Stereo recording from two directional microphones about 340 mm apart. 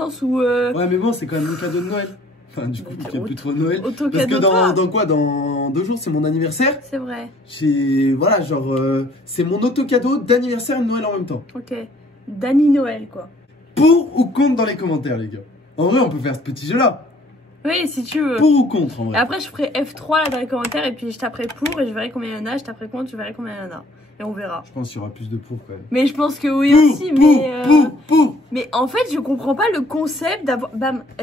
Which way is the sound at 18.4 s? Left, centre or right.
Centre.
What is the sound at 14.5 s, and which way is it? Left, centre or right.
Speech, centre.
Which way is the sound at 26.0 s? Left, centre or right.
Centre.